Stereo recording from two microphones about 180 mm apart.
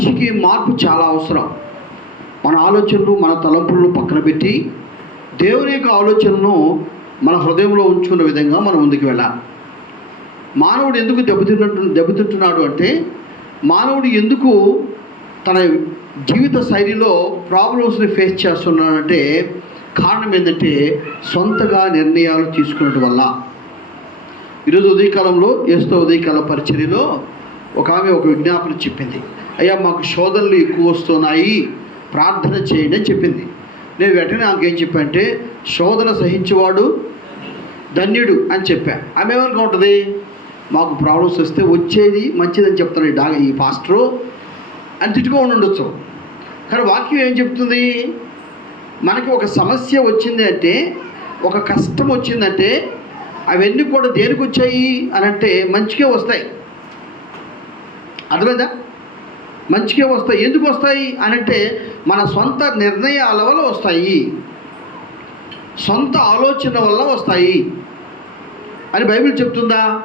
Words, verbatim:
రాజకీయ మార్పు చాలా అవసరం. మన ఆలోచనలు మన తలంపులను పక్కన పెట్టి దేవుని యొక్క ఆలోచనను మన హృదయంలో ఉంచుకున్న విధంగా మనం ముందుకు వెళ్ళాలి. మానవుడు ఎందుకు దెబ్బతిన్నట్టు దెబ్బతింటున్నాడు అంటే మానవుడు ఎందుకు తన జీవిత శైలిలో ప్రాబ్లమ్స్ని ఫేస్ చేస్తున్నాడంటే కారణం ఏంటంటే సొంతగా నిర్ణయాలు తీసుకున్నట్టు వల్ల. ఈరోజు ఉదయకాలంలో యేసుతో ఉదయకాల పరిచర్యలో ఒక ఆమె ఒక విజ్ఞాపన చెప్పింది. అయ్యా మాకు శోధనలు ఎక్కువ వస్తున్నాయి, ప్రార్థన చేయండి అని చెప్పింది. నేను వెంటనే ఆమెకేం చెప్పానంటే శోధన సహించేవాడు ధన్యుడు అని చెప్పాను. ఆమె ఏమనుకుంటుంది, మాకు ప్రాబ్లమ్స్ వస్తే వచ్చేది మంచిదని చెప్తాను ఈ డాగ ఈ పాస్టరు అని తిట్టుకొని ఉండొచ్చు. కానీ వాక్యం ఏం చెప్తుంది, మనకి ఒక సమస్య వచ్చింది అంటే ఒక కష్టం వచ్చిందంటే అవన్నీ కూడా దేనికి వచ్చాయి అని అంటే మంచిగా వస్తాయి. అర్థమైందా? మంచిగా వస్తాయి. ఎందుకు వస్తాయి అని అంటే మన సొంత నిర్ణయాల వల్ల వస్తాయి, సొంత ఆలోచన వల్ల వస్తాయి అని బైబిల్ చెప్తుందా?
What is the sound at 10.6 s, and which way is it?
A man's voice, 50° left (ahead or behind).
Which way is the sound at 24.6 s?
50° left (ahead or behind).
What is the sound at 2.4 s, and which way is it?
A man's voice, 50° left (ahead or behind).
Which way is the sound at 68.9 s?
50° left (ahead or behind).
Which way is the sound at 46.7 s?
50° left (ahead or behind).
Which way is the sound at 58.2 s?
50° left (ahead or behind).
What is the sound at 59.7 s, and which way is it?
A man's voice, 50° left (ahead or behind).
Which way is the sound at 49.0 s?
50° left (ahead or behind).